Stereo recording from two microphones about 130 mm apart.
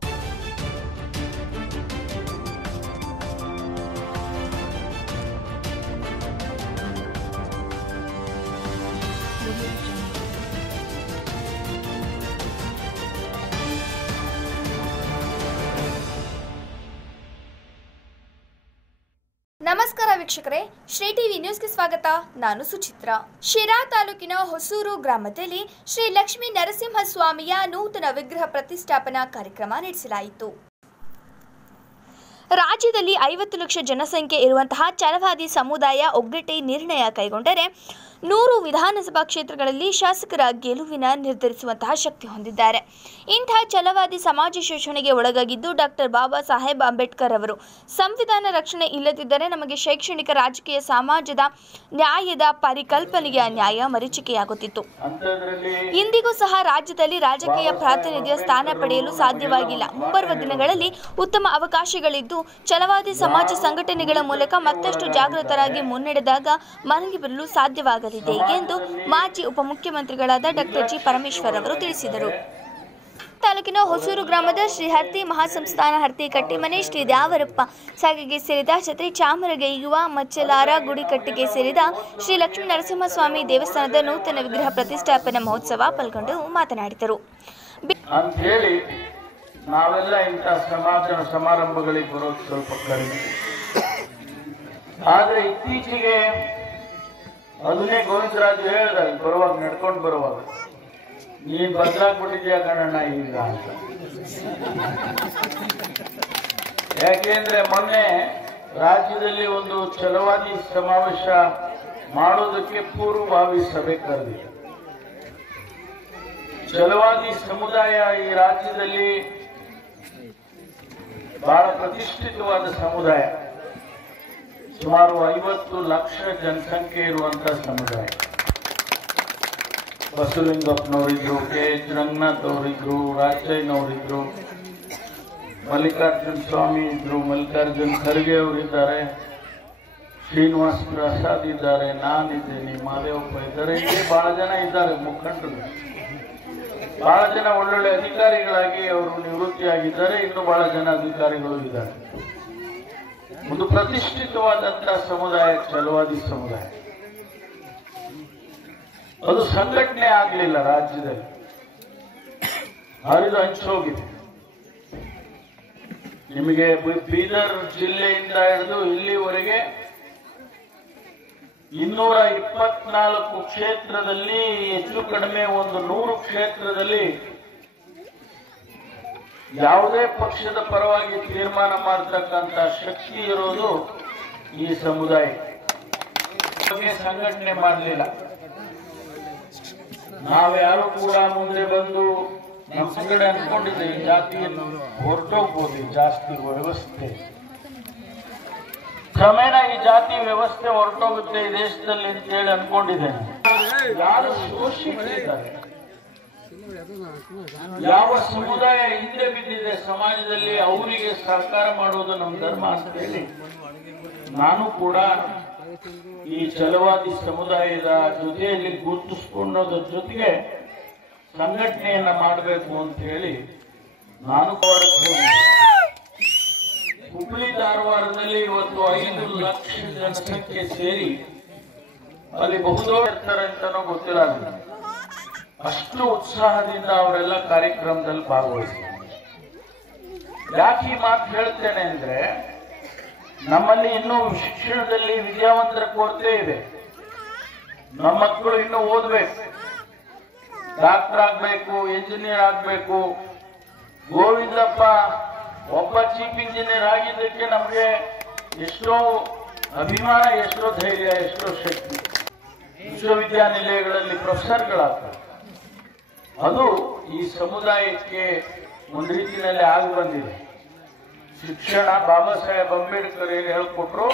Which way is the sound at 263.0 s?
25° left (ahead or behind).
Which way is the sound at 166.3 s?
30° left (ahead or behind).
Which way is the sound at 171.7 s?
30° left (ahead or behind).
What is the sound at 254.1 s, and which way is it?
A man's voice, 25° left (ahead or behind).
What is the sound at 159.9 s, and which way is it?
A man's voice, 30° left (ahead or behind).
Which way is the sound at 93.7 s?
90° right.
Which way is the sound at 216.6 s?
80° right.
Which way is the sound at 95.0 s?
25° left (ahead or behind).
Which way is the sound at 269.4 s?
25° left (ahead or behind).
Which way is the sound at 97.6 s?
25° left (ahead or behind).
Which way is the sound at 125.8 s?
25° left (ahead or behind).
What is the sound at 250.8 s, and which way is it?
Speech, 30° left (ahead or behind).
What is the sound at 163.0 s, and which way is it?
A man's voice, 30° left (ahead or behind).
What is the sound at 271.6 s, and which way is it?
A man's voice, 25° left (ahead or behind).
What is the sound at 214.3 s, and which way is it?
A man's voice, 75° right (ahead or behind).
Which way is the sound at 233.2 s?
25° left (ahead or behind).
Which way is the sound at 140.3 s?
30° left (ahead or behind).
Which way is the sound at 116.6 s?
25° left (ahead or behind).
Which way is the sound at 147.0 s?
30° left (ahead or behind).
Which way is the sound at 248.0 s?
25° left (ahead or behind).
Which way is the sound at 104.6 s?
40° left (ahead or behind).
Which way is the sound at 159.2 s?
30° left (ahead or behind).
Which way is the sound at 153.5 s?
30° left (ahead or behind).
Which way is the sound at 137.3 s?
25° left (ahead or behind).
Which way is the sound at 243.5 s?
20° left (ahead or behind).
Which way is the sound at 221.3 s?
90° right.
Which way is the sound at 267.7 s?
25° left (ahead or behind).